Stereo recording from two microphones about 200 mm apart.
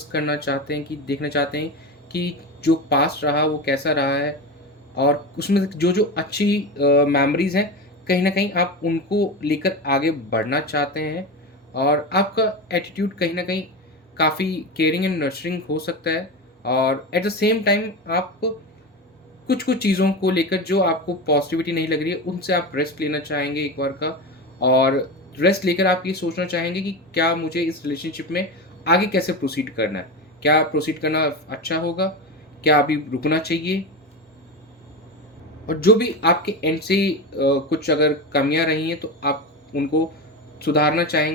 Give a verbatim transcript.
करना चाहते हैं कि देखना चाहते हैं कि जो पास्ट रहा वो कैसा रहा है, और उसमें जो जो अच्छी मेमोरीज़ हैं कहीं ना कहीं आप उनको लेकर आगे बढ़ना चाहते हैं, और आपका एटीट्यूड कहीं ना कहीं काफ़ी केयरिंग एंड नर्चरिंग हो सकता है, और एट द सेम टाइम आप कुछ कुछ चीज़ों को लेकर जो आपको पॉजिटिविटी नहीं लग रही है उनसे आप रेस्ट लेना चाहेंगे एक बार का, और रेस्ट लेकर आप ये सोचना चाहेंगे कि क्या मुझे इस रिलेशनशिप में आगे कैसे प्रोसीड करना है, क्या प्रोसीड करना अच्छा होगा, क्या अभी रुकना चाहिए, और जो भी आपके एंड से कुछ अगर कमियां रही हैं तो आप उनको सुधारना चाहेंगे।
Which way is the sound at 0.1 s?
55° left (ahead or behind).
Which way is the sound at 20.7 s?
55° left (ahead or behind).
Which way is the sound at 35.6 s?
50° left (ahead or behind).